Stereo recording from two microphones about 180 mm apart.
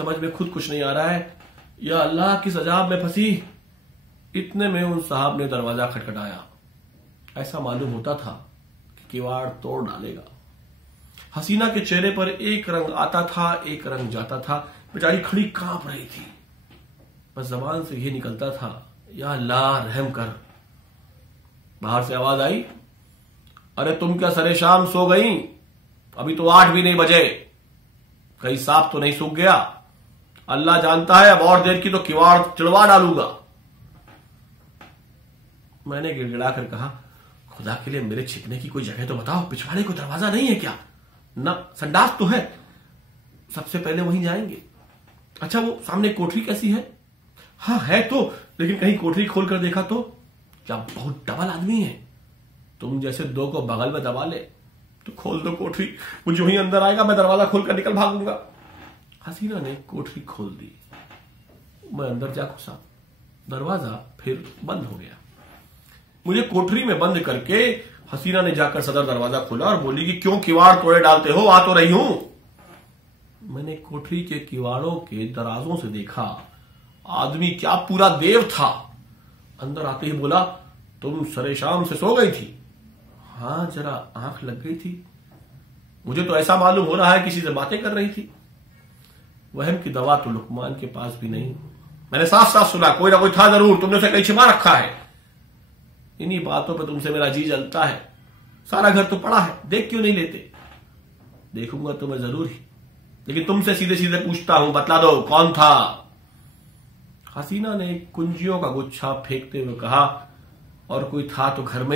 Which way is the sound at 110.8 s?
15° right (ahead or behind).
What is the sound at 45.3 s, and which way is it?
Speech, 20° right (ahead or behind).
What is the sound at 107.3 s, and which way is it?
A man's voice, 20° right (ahead or behind).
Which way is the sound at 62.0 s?
20° right (ahead or behind).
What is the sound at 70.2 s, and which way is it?
A man's voice, 20° right (ahead or behind).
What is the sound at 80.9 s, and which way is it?
Speech, 20° right (ahead or behind).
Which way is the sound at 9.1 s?
20° right (ahead or behind).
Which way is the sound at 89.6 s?
20° right (ahead or behind).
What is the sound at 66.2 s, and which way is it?
Speech, 20° right (ahead or behind).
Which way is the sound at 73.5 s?
20° right (ahead or behind).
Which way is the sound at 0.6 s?
15° right (ahead or behind).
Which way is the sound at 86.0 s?
15° right (ahead or behind).